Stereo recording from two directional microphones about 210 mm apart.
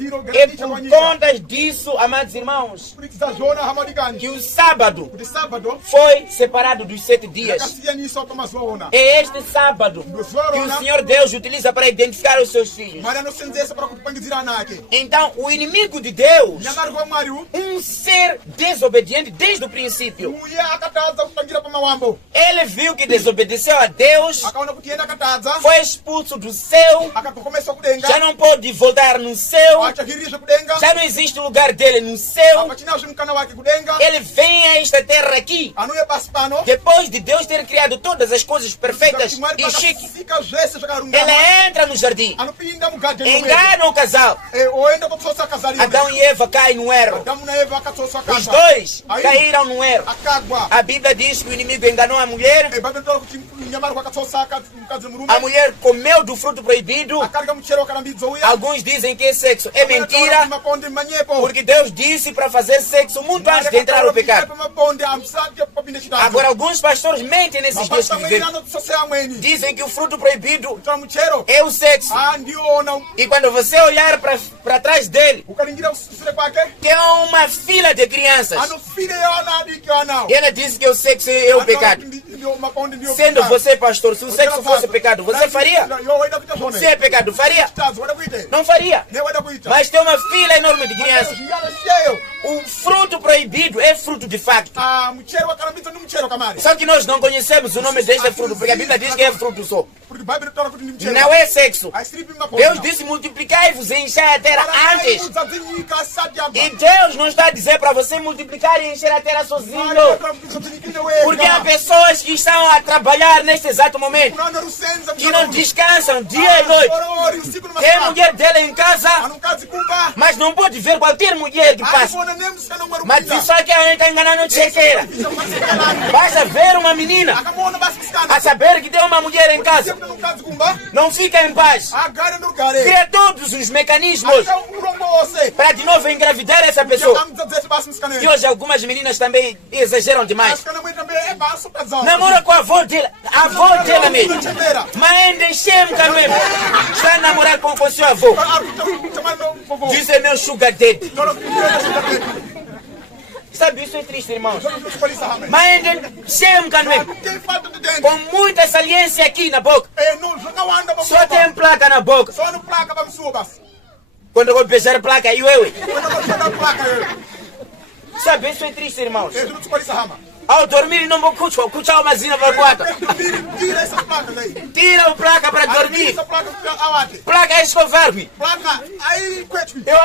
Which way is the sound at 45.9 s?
20° right (ahead or behind).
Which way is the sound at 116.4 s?
15° right (ahead or behind).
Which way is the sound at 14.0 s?
15° right (ahead or behind).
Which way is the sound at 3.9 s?
20° right (ahead or behind).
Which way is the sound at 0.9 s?
20° right (ahead or behind).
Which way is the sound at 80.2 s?
20° right (ahead or behind).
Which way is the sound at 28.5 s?
20° right (ahead or behind).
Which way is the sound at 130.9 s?
20° right (ahead or behind).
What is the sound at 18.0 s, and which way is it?
Speech, 20° right (ahead or behind).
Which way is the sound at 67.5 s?
15° right (ahead or behind).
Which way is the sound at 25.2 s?
20° right (ahead or behind).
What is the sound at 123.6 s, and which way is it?
Speech, 20° right (ahead or behind).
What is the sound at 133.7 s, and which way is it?
Speech, 20° right (ahead or behind).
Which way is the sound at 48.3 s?
20° right (ahead or behind).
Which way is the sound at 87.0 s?
20° right (ahead or behind).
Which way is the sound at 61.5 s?
15° right (ahead or behind).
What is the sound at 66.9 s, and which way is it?
Speech, 15° right (ahead or behind).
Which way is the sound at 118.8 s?
15° right (ahead or behind).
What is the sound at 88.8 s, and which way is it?
Speech, 15° right (ahead or behind).